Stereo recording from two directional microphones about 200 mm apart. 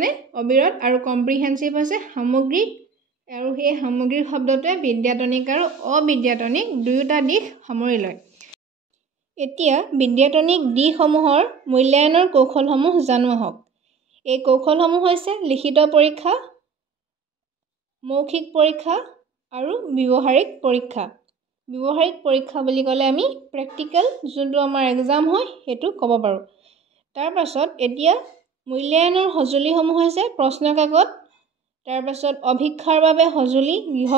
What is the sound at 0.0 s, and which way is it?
A woman's voice, 45° right (ahead or behind).